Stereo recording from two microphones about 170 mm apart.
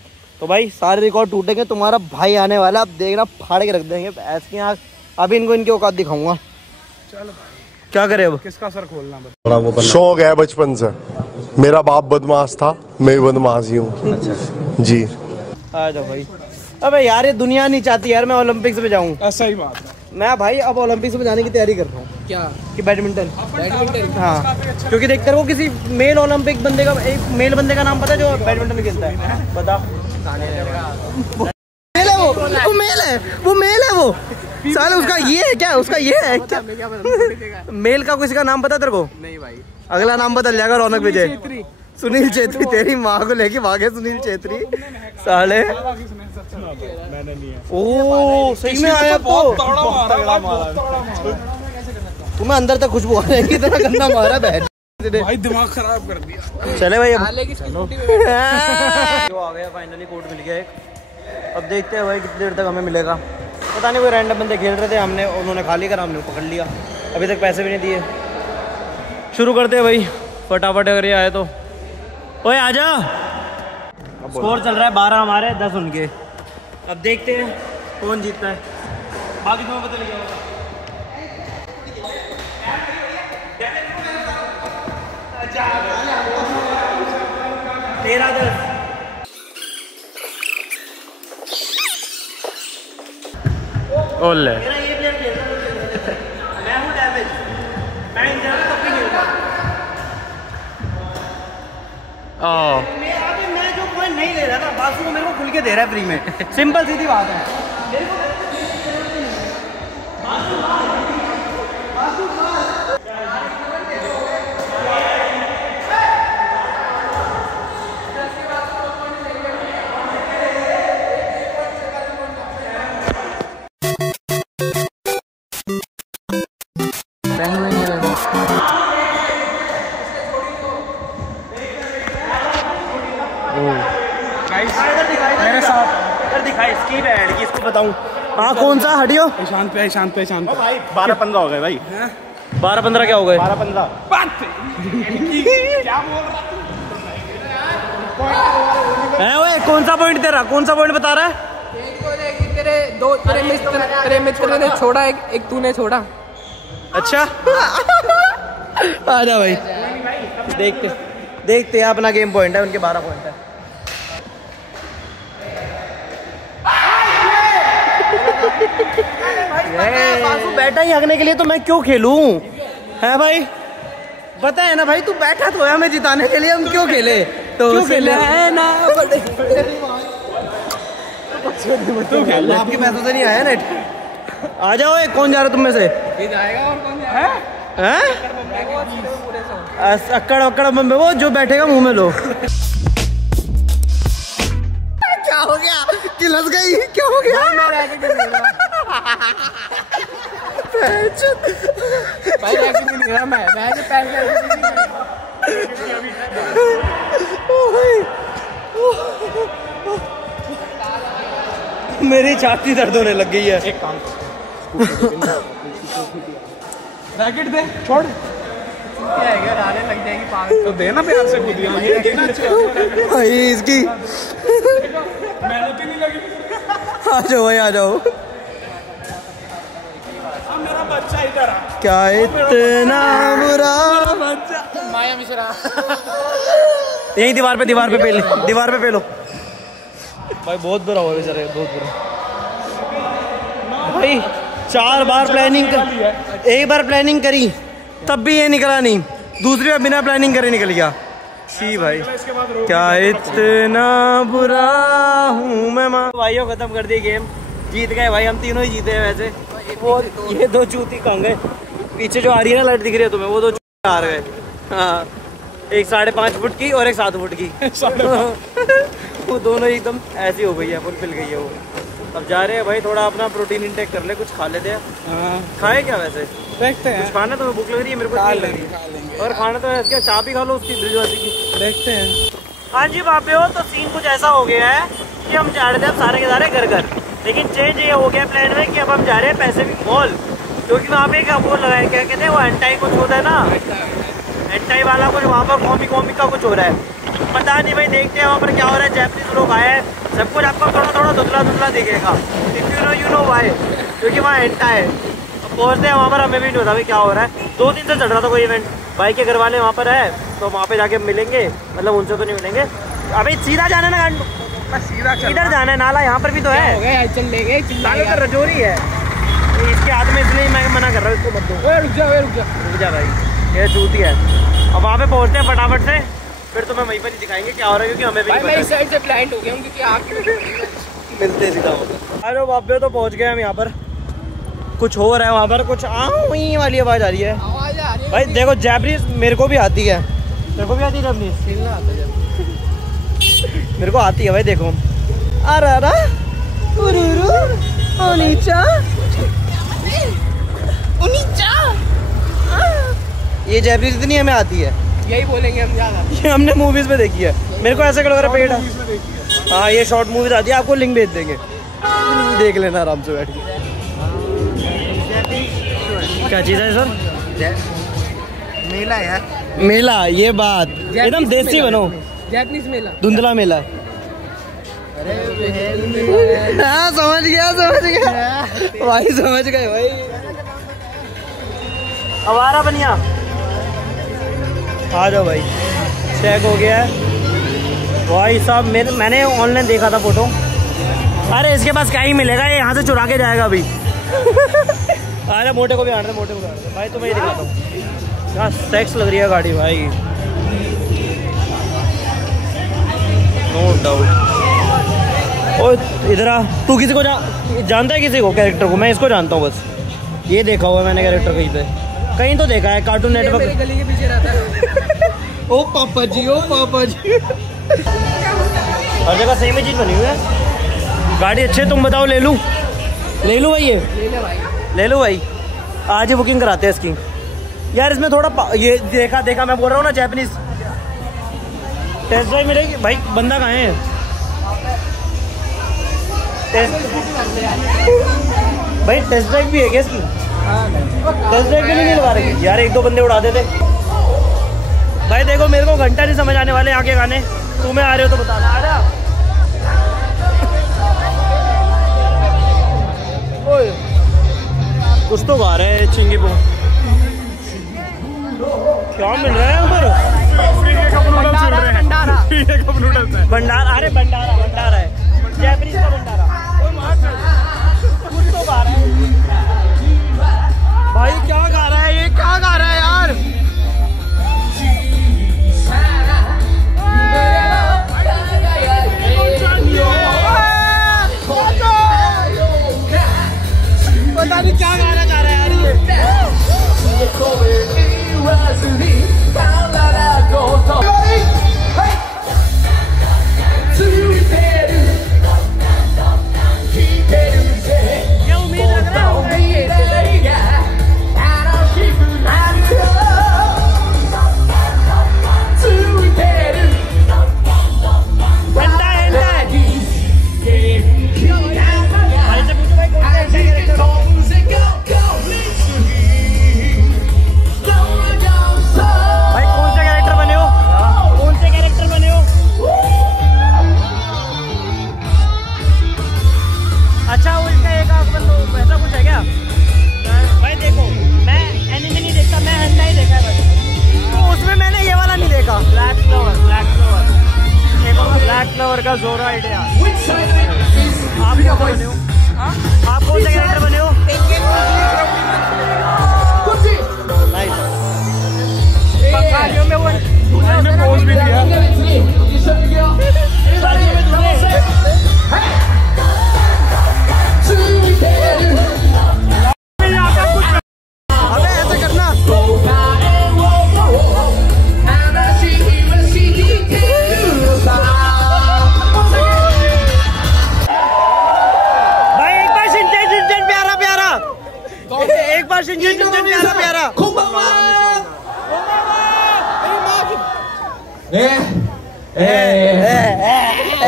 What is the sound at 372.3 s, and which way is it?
Speech, 90° right.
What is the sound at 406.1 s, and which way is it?
A man's voice, 15° right (ahead or behind).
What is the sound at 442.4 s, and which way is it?
Speech, 15° right (ahead or behind).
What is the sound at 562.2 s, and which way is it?
Music, 35° right (ahead or behind).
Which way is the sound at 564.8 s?
60° right (ahead or behind).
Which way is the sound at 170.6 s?
20° right (ahead or behind).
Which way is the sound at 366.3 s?
70° right (ahead or behind).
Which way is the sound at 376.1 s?
25° right (ahead or behind).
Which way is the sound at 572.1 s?
10° right (ahead or behind).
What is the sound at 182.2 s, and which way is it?
Speech, 45° right (ahead or behind).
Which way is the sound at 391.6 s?
5° left (ahead or behind).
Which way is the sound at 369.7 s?
30° right (ahead or behind).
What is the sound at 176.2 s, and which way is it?
A woman's voice, 20° right (ahead or behind).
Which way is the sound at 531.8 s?
55° right (ahead or behind).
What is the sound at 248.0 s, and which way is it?
Mantra, 10° left (ahead or behind).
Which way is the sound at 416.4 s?
45° right (ahead or behind).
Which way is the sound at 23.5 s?
65° left (ahead or behind).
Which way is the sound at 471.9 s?
Centre (ahead or behind).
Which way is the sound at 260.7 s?
60° right (ahead or behind).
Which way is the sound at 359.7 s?
5° left (ahead or behind).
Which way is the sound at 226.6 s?
25° left (ahead or behind).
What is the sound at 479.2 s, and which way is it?
Hubbub, 25° left (ahead or behind).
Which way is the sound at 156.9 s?
Centre (ahead or behind).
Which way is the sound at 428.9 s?
15° left (ahead or behind).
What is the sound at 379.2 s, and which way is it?
Speech, 80° right.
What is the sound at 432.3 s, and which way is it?
Speech, 30° left (ahead or behind).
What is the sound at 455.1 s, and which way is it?
Speech, 25° right (ahead or behind).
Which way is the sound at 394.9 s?
60° right (ahead or behind).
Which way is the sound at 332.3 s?
5° right (ahead or behind).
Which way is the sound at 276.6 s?
35° right (ahead or behind).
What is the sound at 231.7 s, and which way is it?
Speech, 25° left (ahead or behind).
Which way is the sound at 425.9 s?
15° right (ahead or behind).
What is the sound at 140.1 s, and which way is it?
A man's voice, 45° left (ahead or behind).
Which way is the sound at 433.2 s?
55° right (ahead or behind).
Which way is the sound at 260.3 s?
45° right (ahead or behind).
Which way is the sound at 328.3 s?
40° right (ahead or behind).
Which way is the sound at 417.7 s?
20° right (ahead or behind).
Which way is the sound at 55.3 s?
55° left (ahead or behind).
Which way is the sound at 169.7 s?
10° right (ahead or behind).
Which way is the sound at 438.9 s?
20° right (ahead or behind).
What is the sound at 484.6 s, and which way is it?
Music, 50° right (ahead or behind).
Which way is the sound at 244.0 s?
10° right (ahead or behind).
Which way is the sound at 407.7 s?
5° left (ahead or behind).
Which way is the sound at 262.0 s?
35° right (ahead or behind).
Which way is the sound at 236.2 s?
5° left (ahead or behind).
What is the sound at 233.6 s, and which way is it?
Music, 20° left (ahead or behind).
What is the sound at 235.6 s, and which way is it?
Speech, 5° right (ahead or behind).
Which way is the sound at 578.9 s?
50° left (ahead or behind).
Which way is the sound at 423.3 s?
35° right (ahead or behind).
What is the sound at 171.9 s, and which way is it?
Speech, 5° left (ahead or behind).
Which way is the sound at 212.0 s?
15° right (ahead or behind).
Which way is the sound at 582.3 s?
Centre (ahead or behind).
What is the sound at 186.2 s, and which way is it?
Speech, 80° right.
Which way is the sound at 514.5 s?
60° right (ahead or behind).